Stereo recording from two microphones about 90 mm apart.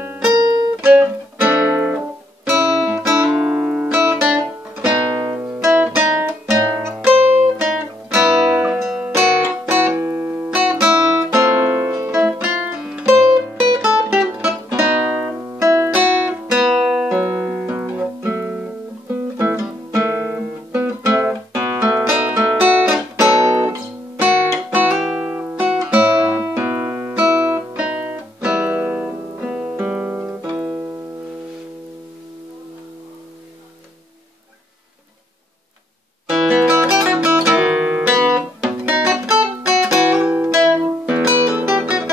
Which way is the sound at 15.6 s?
35° right (ahead or behind).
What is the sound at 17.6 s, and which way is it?
Music, 15° right (ahead or behind).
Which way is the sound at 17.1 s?
20° right (ahead or behind).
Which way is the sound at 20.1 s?
25° right (ahead or behind).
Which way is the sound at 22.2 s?
20° right (ahead or behind).